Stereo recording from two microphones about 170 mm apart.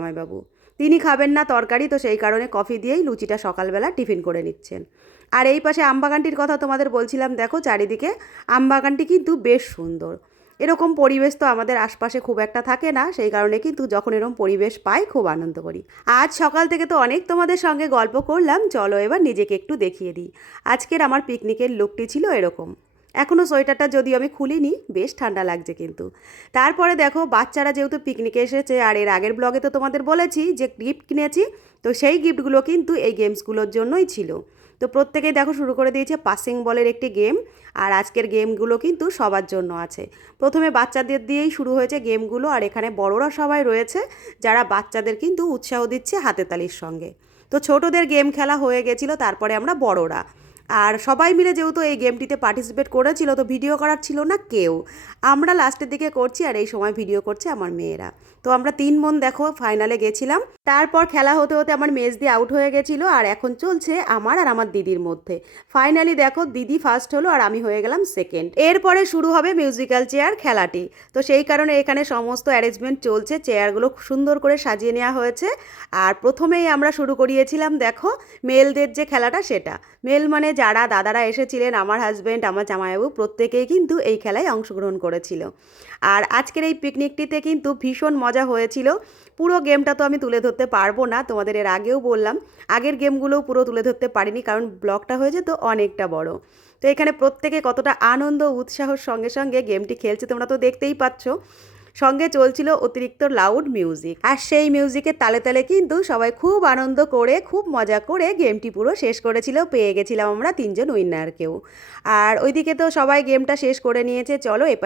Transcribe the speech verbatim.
জামাইবাবু। তিনি খাবেন না তরকারি, তো সেই কারণে কফি দিয়েই লুচিটা সকালবেলা টিফিন করে নিচ্ছেন। আর এই পাশে আমবাগানটির কথা তোমাদের বলছিলাম, দেখো চারিদিকে আমবাগানটি কিন্তু বেশ সুন্দর। এরকম পরিবেশ তো আমাদের আশপাশে খুব একটা থাকে না, সেই কারণে কিন্তু যখন এরকম পরিবেশ পাই খুব আনন্দ করি। আজ সকাল থেকে তো অনেক তোমাদের সঙ্গে গল্প করলাম, চলো এবার নিজেকে একটু দেখিয়ে দিই। আজকের আমার পিকনিকের লুকটি ছিল এরকম। এখনও সোয়েটারটা যদিও আমি খুলিনি, বেশ ঠান্ডা লাগছে কিন্তু। তারপরে দেখো বাচ্চারা যেহেতু পিকনিকে এসেছে, আর এর আগের ব্লগে তো তোমাদের বলেছি যে গিফট কিনেছি, তো সেই গিফটগুলো কিন্তু এই গেমসগুলোর জন্যই ছিল। তো প্রত্যেকেই দেখো শুরু করে দিয়েছে পাসিং বলের একটি গেম, আর আজকের গেমগুলো কিন্তু সবার জন্য আছে। প্রথমে বাচ্চাদের দিয়েই শুরু হয়েছে গেমগুলো, আর এখানে বড়রা সবাই রয়েছে যারা বাচ্চাদের কিন্তু উৎসাহ দিচ্ছে হাতে তালির সঙ্গে। তো ছোটদের গেম খেলা হয়ে গেছিলো, তারপরে আমরা বড়রা আর সবাই মিলে যেহেতু এই গেমটিতে পার্টিসিপেট করেছিল, তো ভিডিও করার ছিল না কেউ, আমরা লাস্টের দিকে করছি, আর এই সময় ভিডিও করছে আমার মেয়েরা। তো আমরা তিন বোন দেখো ফাইনালে গেছিলাম। তারপর খেলা হতে হতে আমার মেজদি আউট হয়ে গেছিলো, আর এখন চলছে আমার আর আমার দিদির মধ্যে। ফাইনালি দেখো দিদি ফার্স্ট হলো আর আমি হয়ে গেলাম সেকেন্ড। এরপরে শুরু হবে মিউজিক্যাল চেয়ার খেলাটি। তো সেই কারণে এখানে সমস্ত অ্যারেঞ্জমেন্ট চলছে, চেয়ারগুলো সুন্দর করে সাজিয়ে নেওয়া হয়েছে। আর প্রথমেই আমরা শুরু করিয়েছিলাম দেখো মেলদের যে খেলাটা, সেটা মেল মানে যারা দাদারা এসেছিলেন, আমার হাজব্যান্ড, আমার জামাইবাবু প্রত্যেকেই কিন্তু এই খেলায় অংশগ্রহণ করেছিল। আর আজকের এই পিকনিকটিতে কিন্তু ভীষণ মজা হয়েছিল। পুরো গেমটা তো আমি তুলে ধরতে পারবো না, তোমাদের এর আগেও বললাম, আগের গেমগুলোও পুরো তুলে ধরতে পারিনি কারণ ব্লগটা হয়ে যেত অনেকটা বড়। তো এখানে প্রত্যেকে কতটা আনন্দ উৎসাহের সঙ্গে সঙ্গে গেমটি খেলছে তোমরা তো দেখতেই পাচ্ছ। সঙ্গে চলছিল অতিরিক্ত লাউড মিউজিক, আর সেই মিউজিকের তালে তালে কিন্তু সবাই খুব আনন্দ করে খুব মজা করে গেমটি পুরো শেষ করেছিল। পেয়ে গেছিলাম আমরা তিনজন উইনারকেও। আর ওইদিকে তো সবাই গেমটা শেষ করে নিয়েছে। চলো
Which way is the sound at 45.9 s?
20° right (ahead or behind).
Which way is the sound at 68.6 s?
15° right (ahead or behind).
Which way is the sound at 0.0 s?
15° right (ahead or behind).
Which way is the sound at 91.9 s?
15° right (ahead or behind).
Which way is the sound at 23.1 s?
20° right (ahead or behind).